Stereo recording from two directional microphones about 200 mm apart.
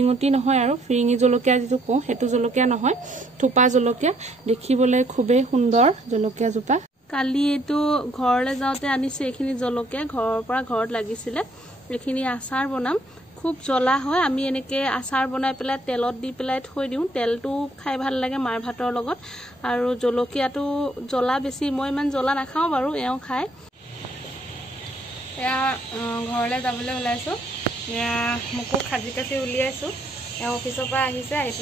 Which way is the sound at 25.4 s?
5° left (ahead or behind).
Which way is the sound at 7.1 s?
5° left (ahead or behind).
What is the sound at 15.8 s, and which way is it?
Speech, 5° left (ahead or behind).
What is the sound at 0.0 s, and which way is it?
Speech, 30° right (ahead or behind).